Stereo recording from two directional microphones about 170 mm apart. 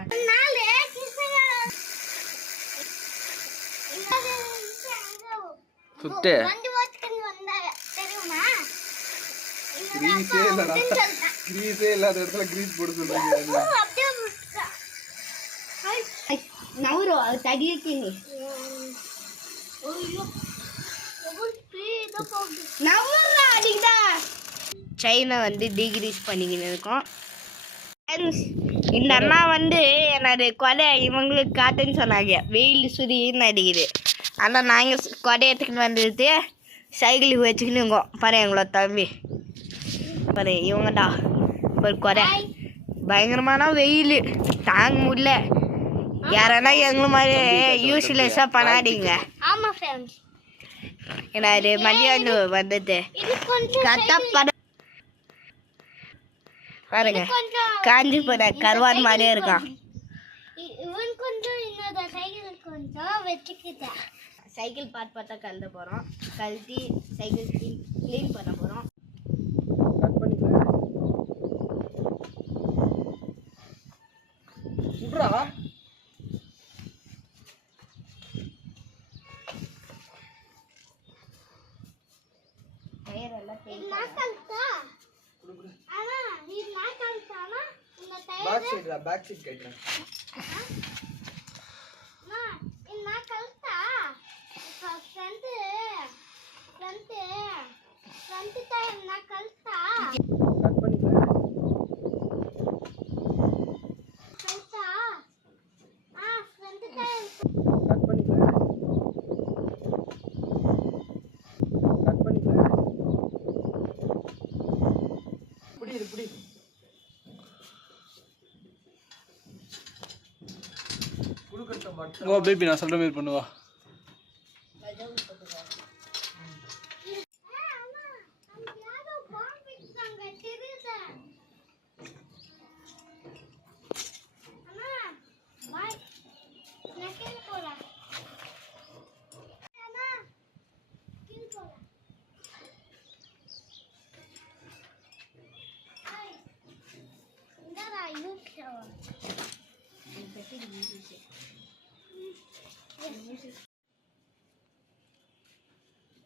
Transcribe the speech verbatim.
சுட்டு கிரீஸே இல்லடா, கிரீஸே இல்லாத இடத்துல கிரீஸ் போட சொல்றீங்க. நவுரோ தடியக்கி நீ ஓய்யோ ஒவ்வொரு ஸ்பீடா போகுது. நவுரா அடிடா. சைனா வந்து டிகிரீஸ் பண்ணிக்கிட்டு இருக்கோம். இந்த அம்மா வந்து என்னோட கொடை இவங்களுக்கு காட்டுன்னு சொன்னாங்க. வெயில் சுரின்னு அடிக்குது. ஆனால் நாங்கள் கொடை எடுத்துக்கிட்டு வந்துட்டு சைக்கிளுக்கு வச்சுக்கின்னு இருக்கோம். பாரு எங்களோட தம்பி பாரு இவங்கடா ஒரு கொடை. பயங்கரமான வெயில் தாங்க முடியல. யாரன்னா எங்களை மாதிரி யூஸ்லெஸ்ஸாக பண்ணாதீங்க. ஆமாம் ஃப்ரெண்ட்ஸ், ஏன்னா அது மதியானம் வந்துட்டு கரெக்டாக பட பாருங்க காஞ்சி போன கருவான் மாதிரியே இருக்கான். சைக்கிள் பார்த்து பார்த்தா கழுத போகிறோம். கழட்டி சைக்கிள் க்ளீன் க்ளீன் பண்ண போகிறோம். டயர் எல்லாம் பேக் சைடுடா, பேக் சைடு கட்டறேன். மா என்ன கல்தா ஃப்ரண்ட் ஃப்ரண்ட் ஃப்ரண்ட் டயர் என்ன கல்தா கட் பண்ணிட்டேன். கல்தா ஆ ஃப்ரண்ட் டயர் கட் பண்ணிட்டேன். கட் பண்ணிட்டேன். புடி புடி ஓ பேபி நான் சொல்ற மாதிரி பண்ணுவா.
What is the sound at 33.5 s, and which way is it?
Speech, centre (ahead or behind).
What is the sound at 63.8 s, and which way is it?
A child's voice, 25° left (ahead or behind).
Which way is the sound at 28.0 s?
Centre (ahead or behind).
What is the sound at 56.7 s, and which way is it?
A woman's voice, 10° left (ahead or behind).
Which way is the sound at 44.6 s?
Centre (ahead or behind).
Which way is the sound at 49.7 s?
5° right (ahead or behind).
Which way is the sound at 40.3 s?
10° left (ahead or behind).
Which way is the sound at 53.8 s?
15° right (ahead or behind).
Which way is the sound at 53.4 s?
15° left (ahead or behind).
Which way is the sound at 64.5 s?
Centre (ahead or behind).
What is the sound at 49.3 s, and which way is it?
A woman's voice, 15° right (ahead or behind).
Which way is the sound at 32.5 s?
15° left (ahead or behind).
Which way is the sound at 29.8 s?
15° right (ahead or behind).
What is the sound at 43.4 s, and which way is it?
Speech, 5° right (ahead or behind).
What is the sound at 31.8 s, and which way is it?
A woman's voice, 15° right (ahead or behind).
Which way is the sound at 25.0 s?
Centre (ahead or behind).